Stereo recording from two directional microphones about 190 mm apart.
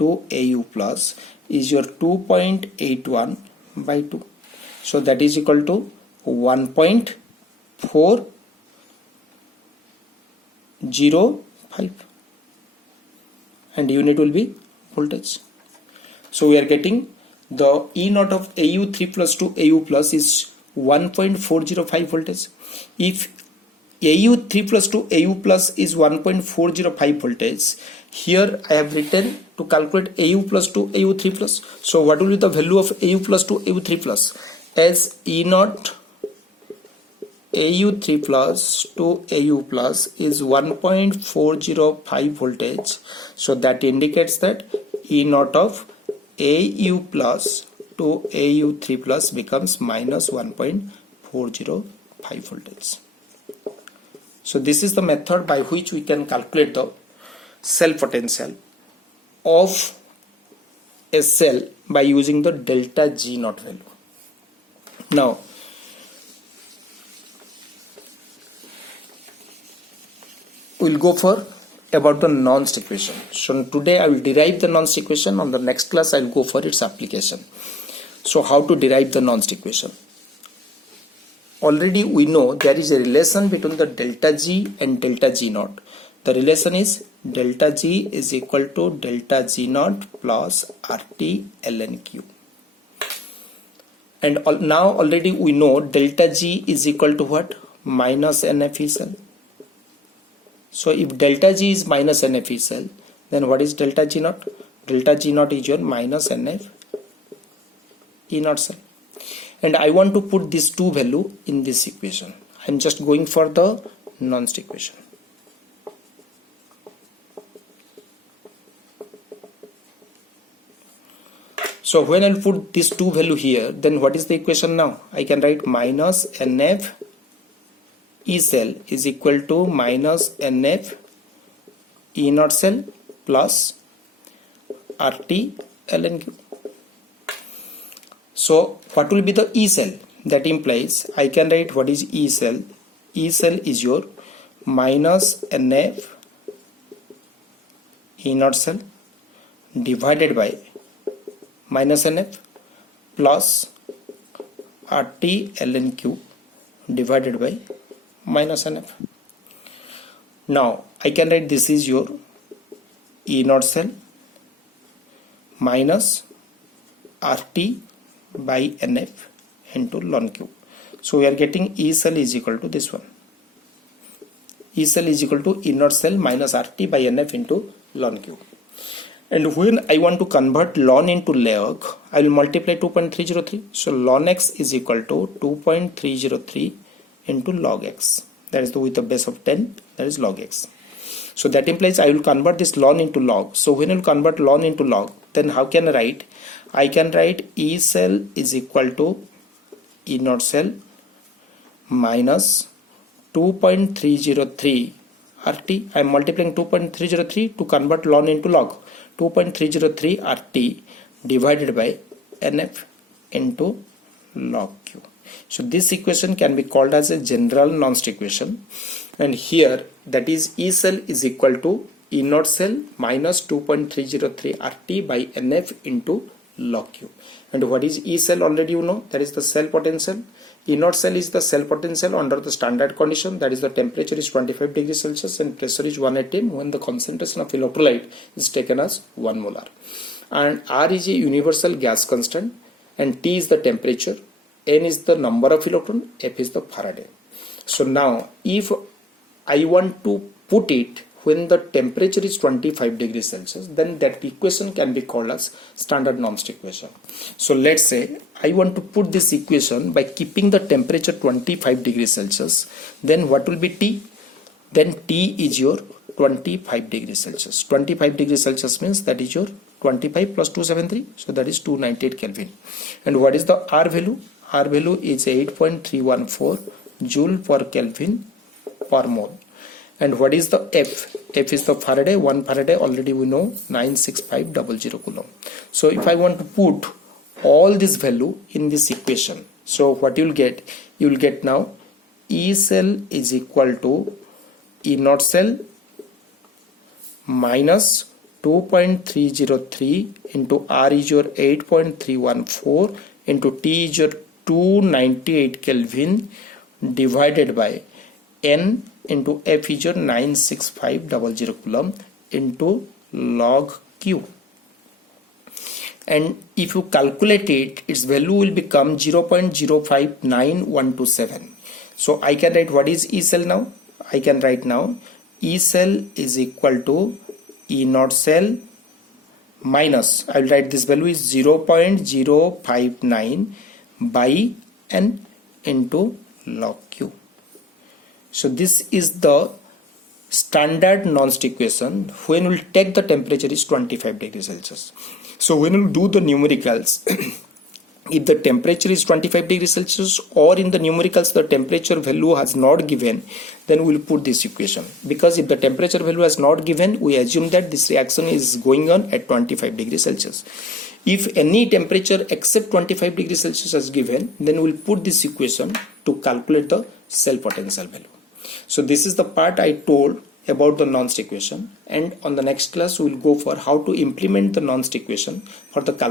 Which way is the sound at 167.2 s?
40° left (ahead or behind).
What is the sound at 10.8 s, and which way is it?
Speech, 35° left (ahead or behind).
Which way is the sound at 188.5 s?
40° left (ahead or behind).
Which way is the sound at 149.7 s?
40° left (ahead or behind).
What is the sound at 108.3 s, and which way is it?
Speech, 35° left (ahead or behind).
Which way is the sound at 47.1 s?
35° left (ahead or behind).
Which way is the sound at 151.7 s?
40° left (ahead or behind).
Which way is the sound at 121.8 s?
35° left (ahead or behind).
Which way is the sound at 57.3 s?
Centre (ahead or behind).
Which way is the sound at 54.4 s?
40° left (ahead or behind).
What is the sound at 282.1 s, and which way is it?
Speech, 45° left (ahead or behind).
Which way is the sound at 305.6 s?
45° left (ahead or behind).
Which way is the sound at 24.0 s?
40° left (ahead or behind).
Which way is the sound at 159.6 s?
30° left (ahead or behind).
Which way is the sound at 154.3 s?
40° left (ahead or behind).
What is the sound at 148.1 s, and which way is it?
Speech, 40° left (ahead or behind).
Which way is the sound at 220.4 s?
35° left (ahead or behind).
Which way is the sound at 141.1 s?
35° left (ahead or behind).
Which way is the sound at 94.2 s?
25° left (ahead or behind).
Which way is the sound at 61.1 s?
35° left (ahead or behind).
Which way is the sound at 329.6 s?
45° left (ahead or behind).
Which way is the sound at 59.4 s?
35° left (ahead or behind).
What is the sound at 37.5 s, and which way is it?
Speech, 25° left (ahead or behind).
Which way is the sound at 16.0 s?
35° left (ahead or behind).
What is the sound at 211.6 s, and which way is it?
Speech, 40° left (ahead or behind).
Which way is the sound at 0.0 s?
35° left (ahead or behind).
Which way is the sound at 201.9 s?
40° left (ahead or behind).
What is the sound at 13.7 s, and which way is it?
Speech, 30° left (ahead or behind).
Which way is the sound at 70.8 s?
20° left (ahead or behind).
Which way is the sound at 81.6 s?
20° left (ahead or behind).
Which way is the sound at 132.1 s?
40° left (ahead or behind).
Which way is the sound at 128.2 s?
35° left (ahead or behind).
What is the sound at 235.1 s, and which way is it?
Speech, 25° left (ahead or behind).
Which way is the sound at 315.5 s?
35° left (ahead or behind).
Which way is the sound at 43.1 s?
20° left (ahead or behind).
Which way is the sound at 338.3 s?
45° left (ahead or behind).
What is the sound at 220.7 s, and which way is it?
Speech, 20° left (ahead or behind).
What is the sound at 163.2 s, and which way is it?
Speech, 40° left (ahead or behind).